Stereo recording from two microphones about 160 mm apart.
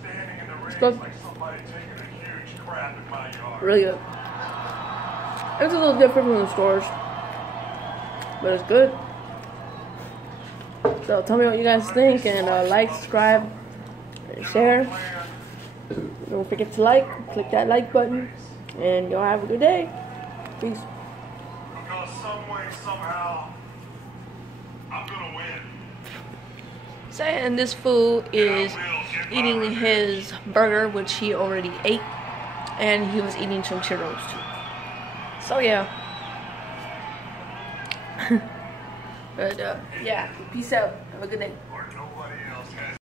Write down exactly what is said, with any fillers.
It's good. Really good. It's a little different from the stores, but it's good. So tell me what you guys think, and uh, like, subscribe, and share. Don't forget to like, click that like button, and y'all have a good day. Peace. Because some way, somehow, I'm gonna win. So, and this fool is eating his burger, which he already ate, and he was eating some churros. So yeah. But uh, yeah, peace out. Have a good day.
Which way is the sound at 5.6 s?
20° left (ahead or behind).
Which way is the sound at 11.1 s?
15° left (ahead or behind).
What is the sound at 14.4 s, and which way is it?
A woman's voice, 15° left (ahead or behind).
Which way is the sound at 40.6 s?
10° left (ahead or behind).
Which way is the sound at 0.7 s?
20° left (ahead or behind).